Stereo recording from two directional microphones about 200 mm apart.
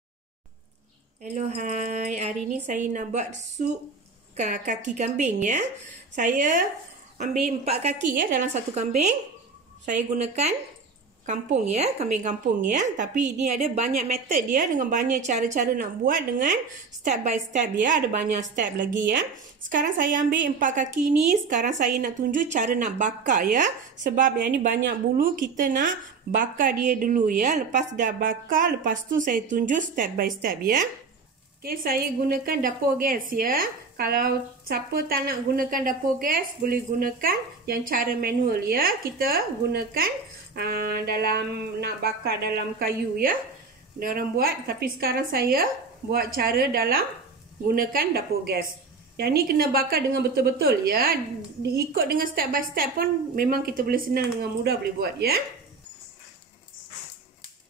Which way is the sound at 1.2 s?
35° right (ahead or behind).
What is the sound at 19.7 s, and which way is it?
A woman's voice, 40° right (ahead or behind).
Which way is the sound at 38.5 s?
50° right (ahead or behind).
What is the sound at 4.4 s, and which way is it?
A woman's voice, 35° right (ahead or behind).